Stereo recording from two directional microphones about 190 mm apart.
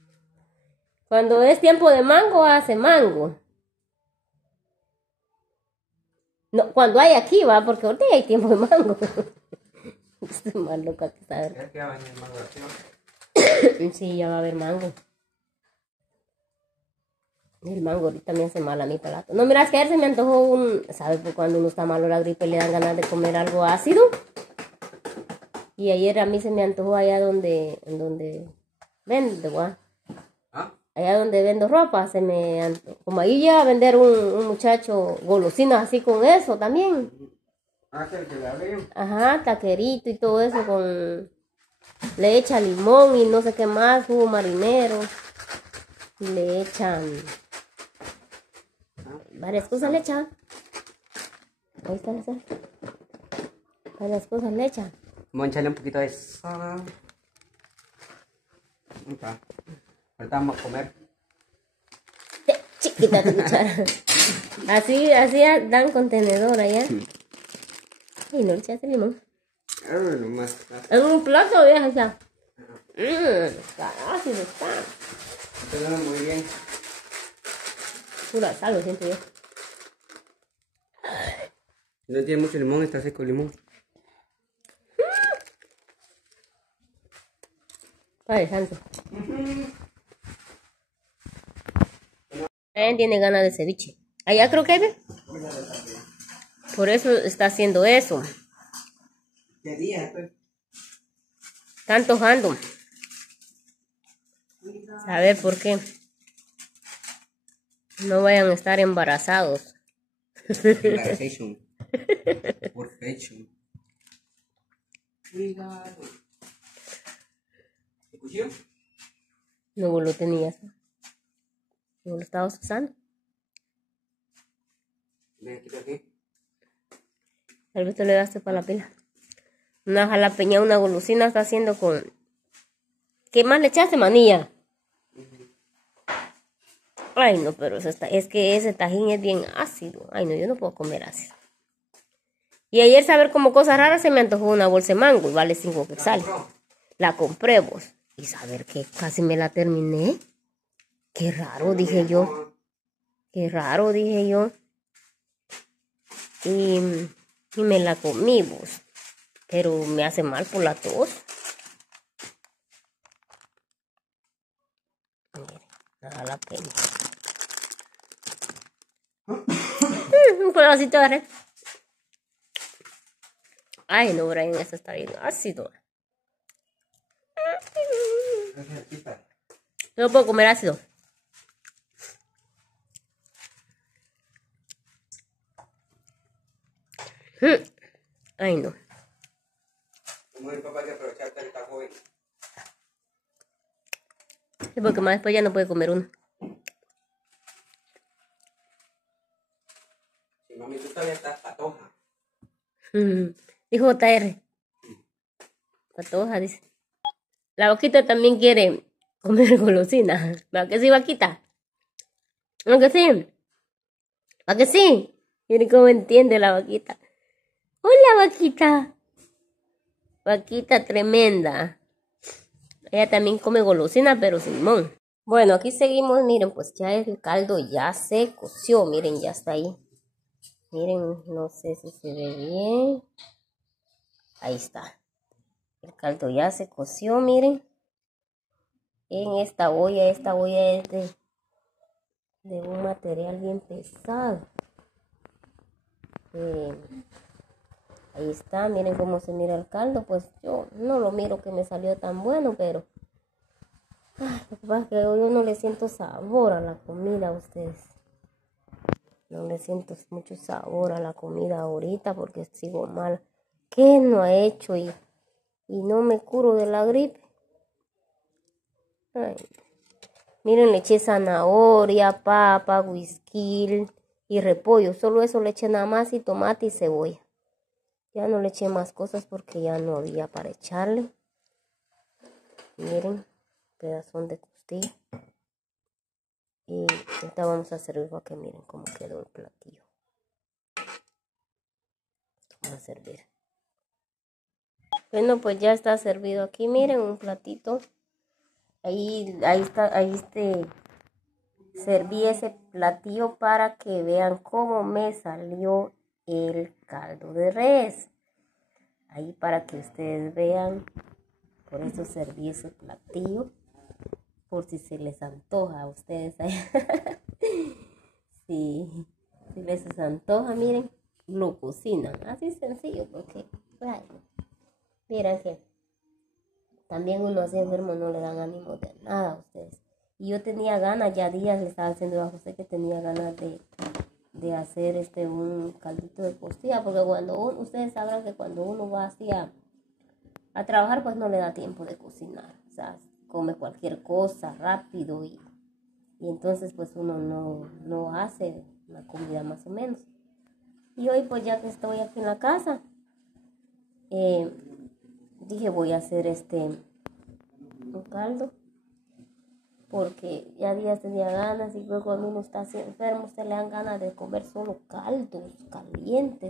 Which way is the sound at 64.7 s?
25° right (ahead or behind).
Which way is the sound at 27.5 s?
10° right (ahead or behind).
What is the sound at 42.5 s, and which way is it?
A woman's voice, 20° right (ahead or behind).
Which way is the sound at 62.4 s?
20° right (ahead or behind).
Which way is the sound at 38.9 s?
10° right (ahead or behind).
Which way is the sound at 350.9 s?
30° right (ahead or behind).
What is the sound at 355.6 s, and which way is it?
A woman's voice, 30° right (ahead or behind).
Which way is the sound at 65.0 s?
45° right (ahead or behind).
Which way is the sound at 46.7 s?
25° right (ahead or behind).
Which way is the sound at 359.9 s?
30° right (ahead or behind).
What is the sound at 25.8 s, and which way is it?
A woman's voice, 10° right (ahead or behind).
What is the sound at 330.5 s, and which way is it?
Speech, 30° right (ahead or behind).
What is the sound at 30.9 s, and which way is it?
A woman's voice, 10° right (ahead or behind).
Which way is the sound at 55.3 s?
10° right (ahead or behind).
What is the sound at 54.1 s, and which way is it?
Speech, 25° right (ahead or behind).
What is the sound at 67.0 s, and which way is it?
Crumpling, 35° right (ahead or behind).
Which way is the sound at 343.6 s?
30° right (ahead or behind).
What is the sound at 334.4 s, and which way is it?
Speech, 30° right (ahead or behind).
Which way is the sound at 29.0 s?
15° right (ahead or behind).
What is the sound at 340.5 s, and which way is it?
Speech, 30° right (ahead or behind).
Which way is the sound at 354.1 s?
30° right (ahead or behind).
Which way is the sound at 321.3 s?
25° right (ahead or behind).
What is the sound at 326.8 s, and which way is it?
Speech, 40° right (ahead or behind).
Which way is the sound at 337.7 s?
30° right (ahead or behind).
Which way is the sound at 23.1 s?
15° right (ahead or behind).